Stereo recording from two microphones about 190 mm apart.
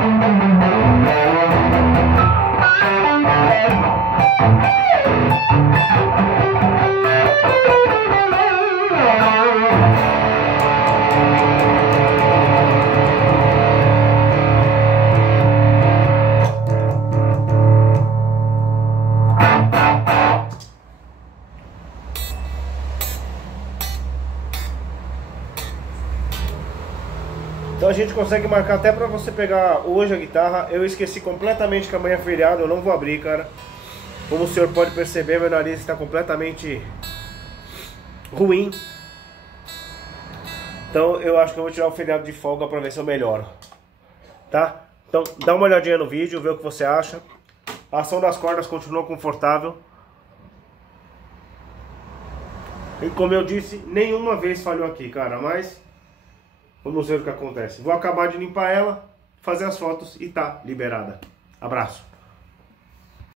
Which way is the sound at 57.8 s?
5° right (ahead or behind).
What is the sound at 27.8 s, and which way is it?
Speech, 5° right (ahead or behind).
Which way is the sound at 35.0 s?
Centre (ahead or behind).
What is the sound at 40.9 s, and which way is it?
Speech, 10° right (ahead or behind).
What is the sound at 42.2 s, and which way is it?
A man's voice, 5° right (ahead or behind).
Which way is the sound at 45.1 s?
Centre (ahead or behind).